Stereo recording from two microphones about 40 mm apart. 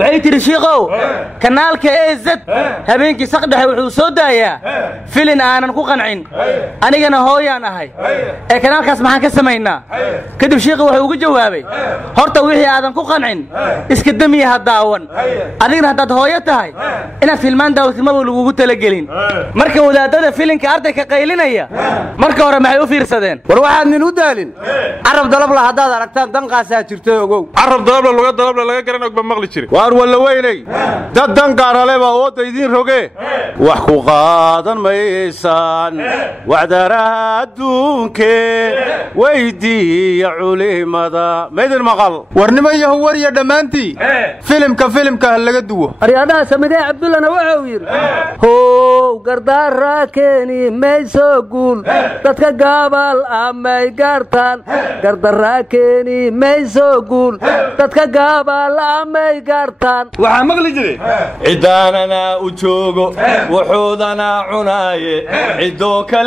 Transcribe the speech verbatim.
وعيتري شيقو كنال كإزد هبين كي سقده وحوسودا يا فيلن أنا نكون عين أنا جنا هوي أنا هاي كنال كاس محاك سمينا كده شيقو وحوج جوابي هرتا وحي هذا نكون عين إسكدمي هالداون أنا هذا هويته هاي أنا في المان ده وثما بلوجو تلقلين مركب ولا ده فيلن كأرضك قايلين هي مركب ورا معي وفير سدين وروح من ودالين عرب ضرب له هذا ركتان دنقة ساتشرته عرب ضرب له لقى ضرب له لقى كرنا بمغلي شري وار ولا ويني ده دنقة على ما هو تيدين روجي وحقوقاً ميسان وعذراتك ويدي علي ماذا ما يدري مقال ورنمي هو وريا دمانتي فيلم كفيلم كهلا قدوه رياضة سمدي عبد الله نوعوير هو قردار راكني ما يسوقول تتكقابل أما يقارتان قردار راكني ما يسوقول تتكقابل أما يقارتان وعمق لجري عداننا وجوجو وحودنا عناية عدوك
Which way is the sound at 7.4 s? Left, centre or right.
Left.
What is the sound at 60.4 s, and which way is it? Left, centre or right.
A man's voice, left.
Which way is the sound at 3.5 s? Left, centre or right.
Centre.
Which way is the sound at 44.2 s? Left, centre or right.
Centre.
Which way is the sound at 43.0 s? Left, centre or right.
Right.